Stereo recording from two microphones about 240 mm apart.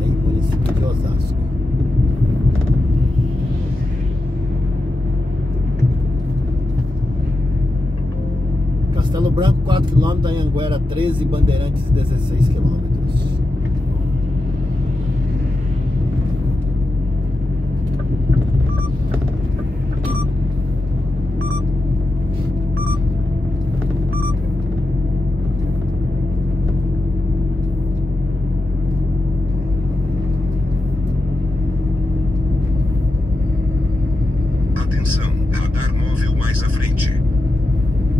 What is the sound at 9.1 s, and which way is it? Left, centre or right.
Speech, centre.